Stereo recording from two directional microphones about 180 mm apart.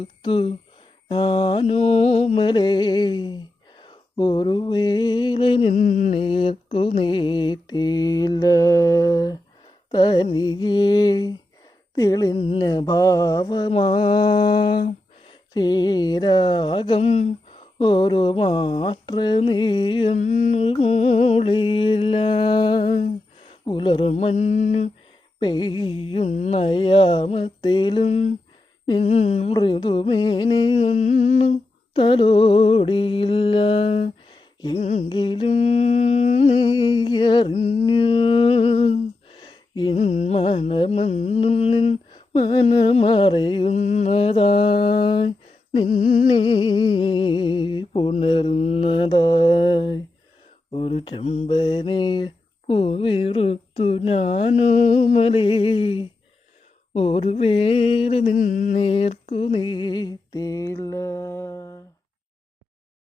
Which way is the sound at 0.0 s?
30° left (ahead or behind).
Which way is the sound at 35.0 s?
25° left (ahead or behind).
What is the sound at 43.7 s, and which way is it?
Mantra, 40° left (ahead or behind).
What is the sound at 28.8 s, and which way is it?
Mantra, 30° left (ahead or behind).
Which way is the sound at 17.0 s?
35° left (ahead or behind).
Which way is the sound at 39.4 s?
25° left (ahead or behind).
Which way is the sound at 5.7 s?
45° left (ahead or behind).